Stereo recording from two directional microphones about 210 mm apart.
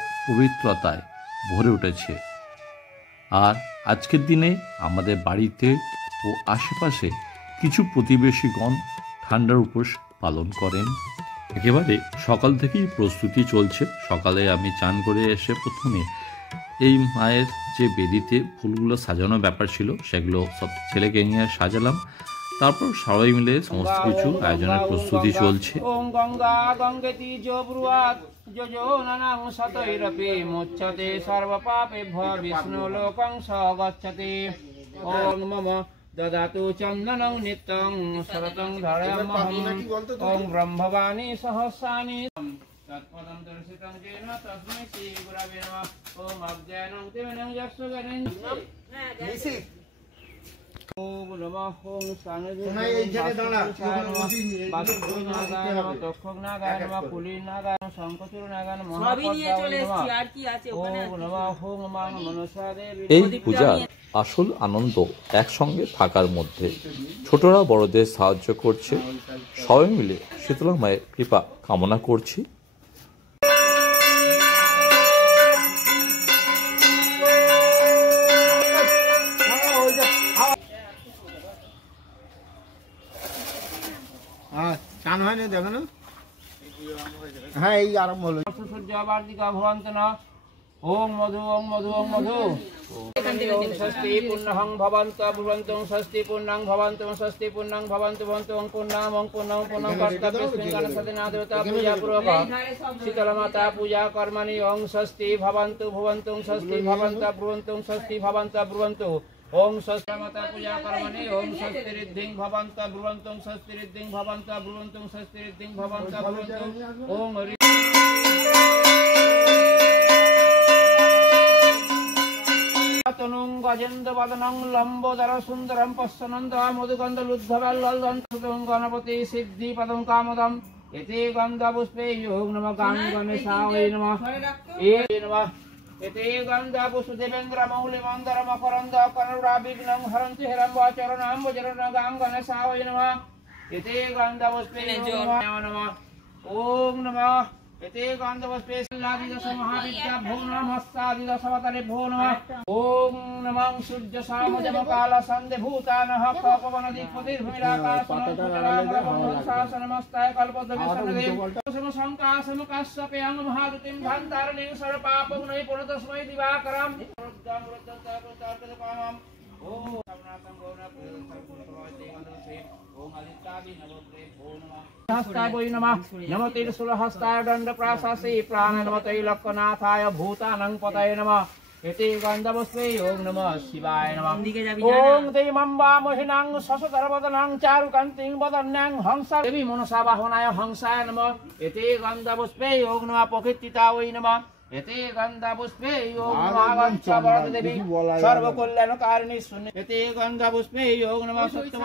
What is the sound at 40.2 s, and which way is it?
Speech, 45° right (ahead or behind).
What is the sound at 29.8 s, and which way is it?
Speech, 30° right (ahead or behind).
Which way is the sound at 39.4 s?
30° right (ahead or behind).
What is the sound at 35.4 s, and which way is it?
Speech, 50° right (ahead or behind).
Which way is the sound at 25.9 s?
15° right (ahead or behind).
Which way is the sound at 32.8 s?
30° right (ahead or behind).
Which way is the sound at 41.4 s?
25° right (ahead or behind).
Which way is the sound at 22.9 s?
15° left (ahead or behind).